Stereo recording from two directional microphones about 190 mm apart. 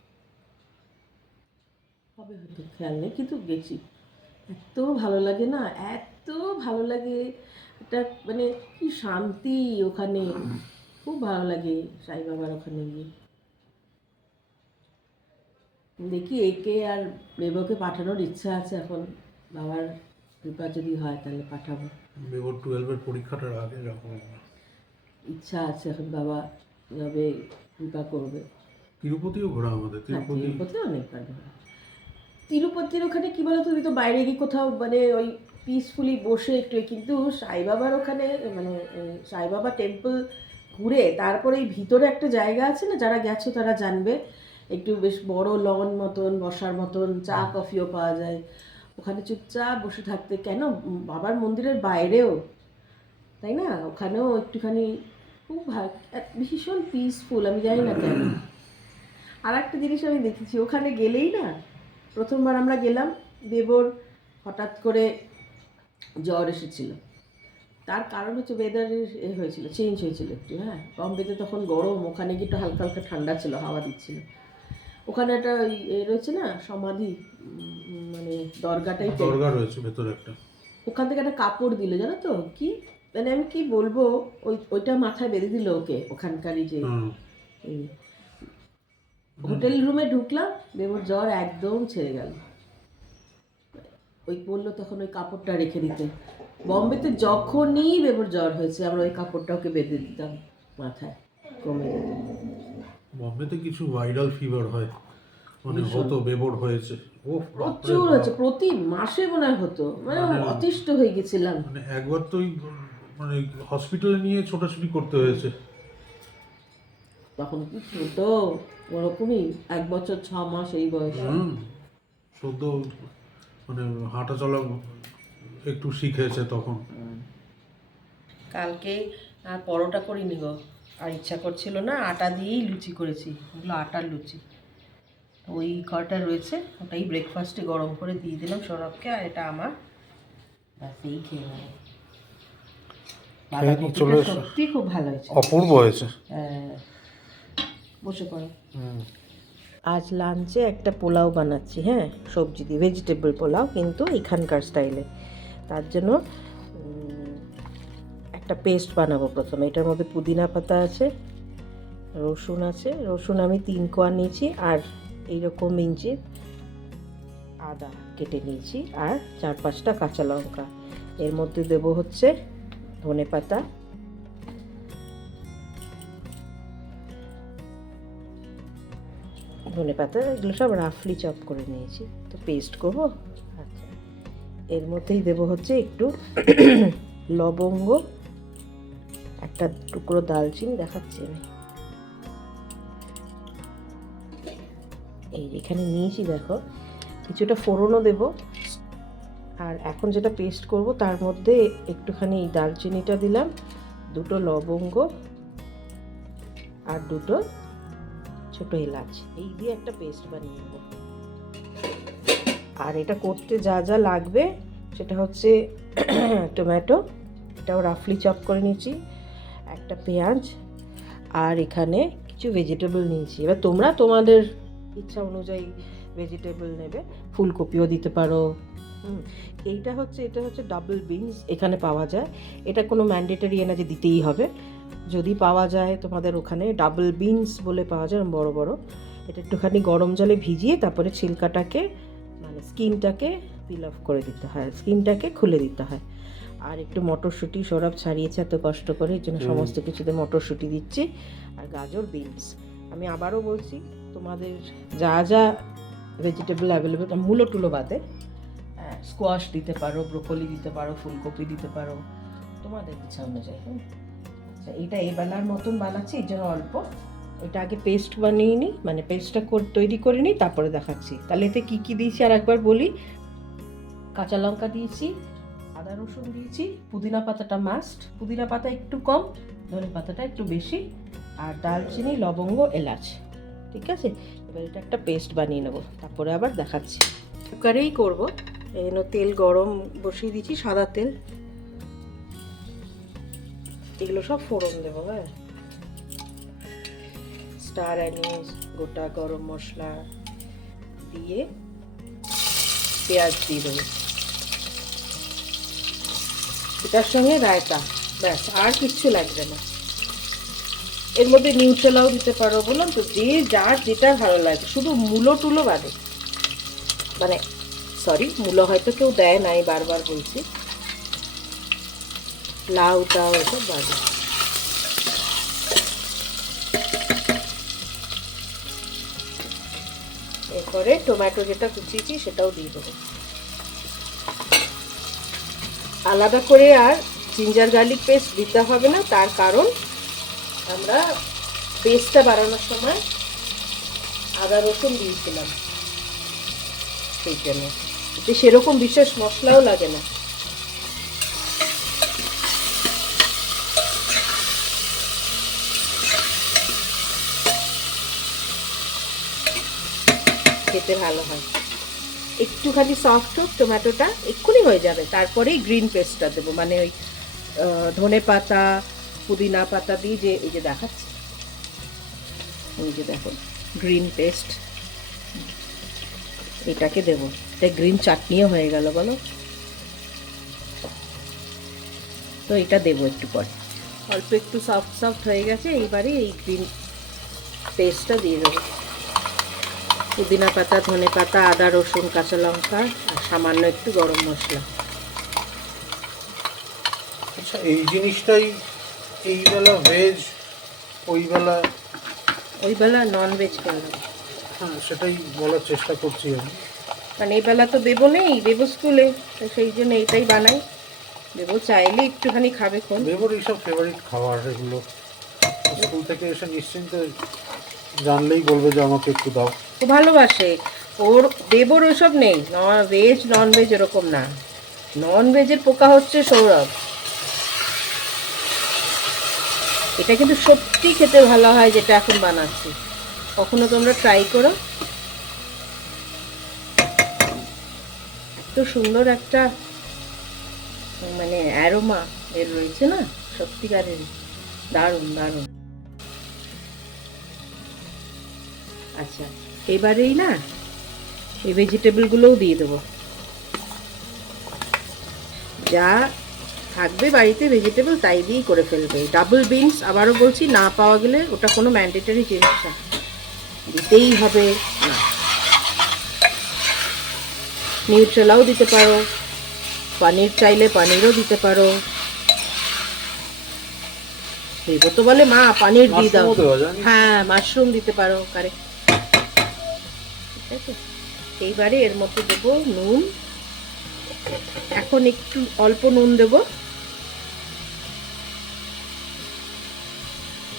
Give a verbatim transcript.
হবে হয়তো, খেয়াল নেই, কিন্তু গেছি। এত ভালো লাগে না, এত ভালো লাগে, এটা মানে কি শান্তি ওখানে, খুব ভালো লাগে সাই বাবার ওখানে গিয়ে। দেখি একে আর বেবকে পাঠানোর ইচ্ছা আছে এখন, বাবার কৃপা যদি হয় তাহলে পাঠাবো। বেবর টুয়েলভের পরীক্ষাটার আগে যখন ইচ্ছা আছে এখন, বাবা যাবে কৃপা করবে। তিরুপতিও ঘোরা আমাদের, তিরুপতি তিরুপতি অনেকবার ঘোরা। তিরুপতির ওখানে কী বলো, তুমি তো বাইরে গিয়ে কোথাও মানে ওই পিসফুলি বসে একটু, কিন্তু সাই বাবার ওখানে মানে সাই বাবা টেম্পল ঘুরে তারপরে এই ভিতরে একটা জায়গা আছে না, যারা গেছো তারা জানবে, একটু বেশ বড় লন মতন, বসার মতন, চা কফিও পাওয়া যায় ওখানে, চুপচাপ বসে থাকতে। কেন বাবার মন্দিরের বাইরেও তাই না, ওখানেও একটুখানি খুব ভালো, ভীষণ পিসফুল। আমি জানি না কেন। আর একটা জিনিস আমি দেখেছি, ওখানে গেলেই না, প্রথমবার আমরা গেলাম, দেবর হঠাৎ করে জ্বর এসেছিল। তার কারণ হচ্ছে ওয়েদারের এ হয়েছিল, চেঞ্জ হয়েছিল একটু। হ্যাঁ, বম্বেতে তখন গরম, ওখানে গিয়ে একটু হালকা হালকা ঠান্ডা ছিল, হাওয়া দিচ্ছিল। ওখানে একটা ওই এ রয়েছে না, সমাধি মানে দরগাটাই দরগা রয়েছে ভেতরে একটা, ওখান থেকে একটা কাপড় দিল, জানো তো কি মানে আমি কি বলবো, ওই ওইটা মাথায় বেঁধে দিল ওকে, ওখানকারই যে হোটেল রুমে ঢুকলাম, বেবর জ্বর একদম ছেড়ে গেল। ওই বললো তখন ওই কাপড়টা রেখে দিতে। বম্বেতে যখনই বেবর জ্বর হয়েছে আমরা ওই কাপড়টা ওকে বেঁধে দিতাম মাথায়, কমে যেত। বম্বেতে কিছু ভাইরাল ফিভার হয়, মানে হতো, বেবর হয়েছে, ও প্রচুর হচ্ছে, প্রতি মাসে মনে হয় হতো, মানে অতিষ্ঠ হয়ে গেছিলাম। মানে একবার তো মানে হসপিটালে নিয়ে ছোটাছুটি করতে হয়েছে। তখন কি ছোট, ওরকমই এক বছর ছ মাস এই বয়সে, সদ্য মানে হাঁটা চলা একটু শিখেছে তখন। কালকে আর পরোটা করিনি গো, আর ইচ্ছা করছিল না, আটা দিয়েই লুচি করেছি, ওগুলো আটার লুচি। ওই কটা রয়েছে, ওটাই ব্রেকফাস্টে গরম করে দিয়ে দিলাম সৌরভকে, আর এটা আমার, ব্যাস এই খেয়ে নেব। সত্যি খুব ভালো হয়েছে, অপূর্ব হয়েছে। হ্যাঁ, বসে পড়ো। আজ লাঞ্চে একটা পোলাও বানাচ্ছি, হ্যাঁ, সবজি দিয়ে, ভেজিটেবল পোলাও, কিন্তু এখানকার স্টাইলে। তার জন্য একটা পেস্ট বানাবো প্রথমে। এটার মধ্যে পুদিনা পাতা আছে, রসুন আছে, রসুন আমি তিন কোয়া নিয়েছি, আর এইরকম ইঞ্চি আদা কেটে নিয়েছি, আর চার পাঁচটা কাঁচা লঙ্কা। এর মধ্যে দেবো হচ্ছে ধনে পাতা, ধনে পাতা এগুলো সব রাফলি চপ করে নিয়েছি, তো পেস্ট করবো। আচ্ছা, এর মধ্যেই দেবো হচ্ছে একটু লবঙ্গ, একটা টুকরো দালচিনি, দেখাচ্ছি আমি, এই এখানে নিয়েছি দেখো, কিছুটা ফোড়নও দেবো। আর এখন যেটা পেস্ট করব তার মধ্যে একটুখানি দালচিনিটা দিলাম, দুটো লবঙ্গ আর দুটো ছোটো এলাচ, এই দিয়ে একটা পেস্ট বানিয়ে নেব। আর এটা করতে যা যা লাগবে সেটা হচ্ছে টমেটো, এটাও রাফলি চপ করে নিয়েছি, একটা পেঁয়াজ, আর এখানে কিছু ভেজিটেবল নিয়েছি। এবার তোমরা তোমাদের ইচ্ছা অনুযায়ী ভেজিটেবল নেবে, ফুলকপিও দিতে পারো। হুম এইটা হচ্ছে এটা হচ্ছে ডাবল বিনস, এখানে পাওয়া যায়। এটা কোনো ম্যান্ডেটরি না যে দিতেই হবে, যদি পাওয়া যায় তোমাদের ওখানে ডাবল বিনস বলে পাওয়া যায় বড় বড়। এটা একটুখানি গরম জলে ভিজিয়ে তারপরে ছিলকাটাকে মানে স্কিনটাকে পিল অফ করে দিতে হয়, স্কিনটাকে খুলে দিতে হয়। আর একটু মটরশুঁটি, সৌরভ ছাড়িয়েছে এত কষ্ট করে, এর জন্য সমস্ত কিছুতে মটরশুঁটি দিচ্ছি, আর গাজর, বিনস। আমি আবারও বলছি, তোমাদের যা যা ভেজিটেবল অ্যাভেলেবেল, মূলো টুলো বাদে, স্কোয়াশ দিতে পারো, ব্রোকলি দিতে পারো, ফুলকপি দিতে পারো, তোমাদের ইচ্ছা অনুযায়ী। হ্যাঁ, আচ্ছা এটা এবেলার মতন বানাচ্ছি, এই জন্য অল্প। এটা আগে পেস্ট বানিয়ে নিই, মানে পেস্টটা তৈরি করে নিই, তারপরে দেখাচ্ছি। তাহলে এতে কী কী দিয়েছি আর একবার বলি। কাঁচা লঙ্কা দিয়েছি, আদা রসুন দিয়েছি, পুদিনা পাতাটা মাস্ট, পুদিনা পাতা একটু কম, ধনে পাতাটা একটু বেশি, আর দারচিনি, লবঙ্গ, এলাচ। ঠিক আছে, এবার এটা একটা পেস্ট বানিয়ে নেবো, তারপরে আবার দেখাচ্ছি। কুকারেই করবো, এখানে তেল গরম বসিয়ে দিচ্ছি, সাদা তেল। এগুলো সব ফোড়ন দেবো। হ্যাঁ, স্টার অ্যানিস, গোটা গরম মশলা দিয়ে পেঁয়াজ দিয়ে দেবো, এটার সঙ্গে রায়তা, ব্যাস আর কিচ্ছু লাগবে না। এর মধ্যে নিউট্রেলাও দিতে পারো, বললাম তো, যে যার যেটা ভালো লাগে, শুধু মূলো টুলো বাদে, মানে সরি মূলো হয়তো কেউ দেয় নাই, বারবার বলছি, লাউ টাউ এসব বাদে। এরপরে টমেটো যেটা কুচিয়েছি সেটাও দিয়ে দেবো। আলাদা করে আর জিঞ্জার গার্লিক পেস্ট দিতে হবে না, তার কারণ আমরা পেস্টটা বানানোর সময় আদা রসুন দিয়েছিলাম, সেই জন্য এতে সেরকম বিশেষ মশলাও লাগে না। খেতে ভালো হয়। একটুখানি সফট হোক টমেটোটা, এক্ষুনি হয়ে যাবে, তারপরেই গ্রিন পেস্টটা দেবো, মানে ওই ধনে পাতা, পুদিনা পাতা দিয়ে যে এই যে দেখাচ্ছি, এই যে দেখো গ্রিন পেস্ট, এটাকে দেবো। এটা গ্রিন চাটনিও হয়ে গেল, বলো তো। এটা দেবো একটু পরে, অল্প একটু সফট সফট হয়ে গেছে, এইবারে এই গ্রিন পেস্টটা দিয়ে দেবো। পুদিনা পাতা, ধনে পাতা, আদা রসুন, কাঁচা লঙ্কা আর সামান্য একটু গরম মশলা। আচ্ছা, এই জিনিসটাই এই বেলা ভেজ, ওই বেলা ওই বেলা নন ভেজ কেন? হ্যাঁ, সেটাই বলার চেষ্টা করছি আমি। মানে এই বেলা তো দেবো নেই, দেবো স্কুলে, সেই জন্য এইটাই বানাই। দেবো চাইলে একটুখানি খাবে কোন, দেবোর এইসব ফেভারিট খাবার, এগুলো স্কুল থেকে এসে নিশ্চিন্ত জানলেই বলবে যে আমাকে একটু দাও। ও ভালোবাসে, ওর দেবোর ওইসব নেই, ভেজ নন ভেজ এরকম না। নন ভেজের পোকা হচ্ছে সৌরভ। এটা কিন্তু সত্যি খেতে ভালো হয়, যেটা এখন বানাচ্ছি, কখনো তোমরা ট্রাই করো। এত সুন্দর একটা মানে অ্যারোমা এর রয়েছে না, সত্যিকারের দারুণ দারুণ। আচ্ছা, এবারেই না এই ভেজিটেবলগুলোও দিয়ে দেবো, যা থাকবে বাড়িতে ভেজিটেবল তাই দিয়েই করে ফেলবে। ডাবল বিনস আবারও বলছি, না পাওয়া গেলে ওটা কোনো ম্যান্ডেটরি জিনিস না, দিতেই হবে না। নিউট্রেলাও দিতে পারো, পনির চাইলে পনিরও দিতে পারো। দেবো তো বলে মা পনির দিয়ে দাও, হ্যাঁ মাশরুম দিতে পারো, কারেক্ট। ঠিক আছে, এইবারে এর মধ্যে দেবো নুন, এখন একটু অল্প নুন দেবো,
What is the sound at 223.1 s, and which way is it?
Speech, centre (ahead or behind).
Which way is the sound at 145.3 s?
Centre (ahead or behind).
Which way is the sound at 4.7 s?
15° left (ahead or behind).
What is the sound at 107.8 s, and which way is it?
A woman's voice, 20° left (ahead or behind).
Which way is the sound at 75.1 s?
20° left (ahead or behind).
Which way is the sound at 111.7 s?
15° right (ahead or behind).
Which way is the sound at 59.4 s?
20° left (ahead or behind).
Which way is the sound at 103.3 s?
15° right (ahead or behind).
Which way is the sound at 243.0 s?
30° right (ahead or behind).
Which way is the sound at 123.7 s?
15° right (ahead or behind).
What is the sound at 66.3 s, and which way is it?
Speech, 20° left (ahead or behind).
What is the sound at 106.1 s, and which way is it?
Speech, 10° right (ahead or behind).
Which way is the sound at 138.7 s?
5° right (ahead or behind).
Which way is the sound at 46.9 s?
15° left (ahead or behind).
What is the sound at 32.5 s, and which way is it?
A woman's voice, 15° left (ahead or behind).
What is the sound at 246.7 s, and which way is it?
Speech, 25° right (ahead or behind).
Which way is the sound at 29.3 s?
15° right (ahead or behind).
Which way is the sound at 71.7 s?
15° left (ahead or behind).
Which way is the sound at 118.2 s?
20° left (ahead or behind).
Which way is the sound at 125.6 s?
15° right (ahead or behind).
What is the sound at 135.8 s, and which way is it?
Speech, 10° left (ahead or behind).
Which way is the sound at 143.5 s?
10° left (ahead or behind).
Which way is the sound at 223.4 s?
20° right (ahead or behind).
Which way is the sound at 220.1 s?
25° right (ahead or behind).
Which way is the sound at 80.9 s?
20° left (ahead or behind).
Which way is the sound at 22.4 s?
15° right (ahead or behind).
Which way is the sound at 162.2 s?
30° right (ahead or behind).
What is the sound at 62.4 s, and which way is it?
Speech, 15° left (ahead or behind).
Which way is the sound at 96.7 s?
20° left (ahead or behind).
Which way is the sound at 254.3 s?
30° right (ahead or behind).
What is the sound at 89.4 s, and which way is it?
Speech, 20° left (ahead or behind).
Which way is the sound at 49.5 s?
20° left (ahead or behind).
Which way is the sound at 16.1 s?
15° left (ahead or behind).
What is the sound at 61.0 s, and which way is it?
Speech, 20° left (ahead or behind).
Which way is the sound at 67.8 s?
20° left (ahead or behind).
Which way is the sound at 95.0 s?
15° left (ahead or behind).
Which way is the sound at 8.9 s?
20° left (ahead or behind).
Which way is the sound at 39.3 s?
20° left (ahead or behind).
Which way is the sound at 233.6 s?
35° right (ahead or behind).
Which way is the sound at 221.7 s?
25° right (ahead or behind).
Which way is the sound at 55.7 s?
20° left (ahead or behind).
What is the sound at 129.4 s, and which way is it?
Speech, centre (ahead or behind).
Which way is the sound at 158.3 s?
25° right (ahead or behind).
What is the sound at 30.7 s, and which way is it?
A woman's voice, 15° left (ahead or behind).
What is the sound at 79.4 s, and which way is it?
Speech, 15° right (ahead or behind).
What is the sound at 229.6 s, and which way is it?
Speech, 25° right (ahead or behind).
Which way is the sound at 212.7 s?
Centre (ahead or behind).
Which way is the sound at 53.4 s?
20° left (ahead or behind).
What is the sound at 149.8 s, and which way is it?
A woman's voice, 35° right (ahead or behind).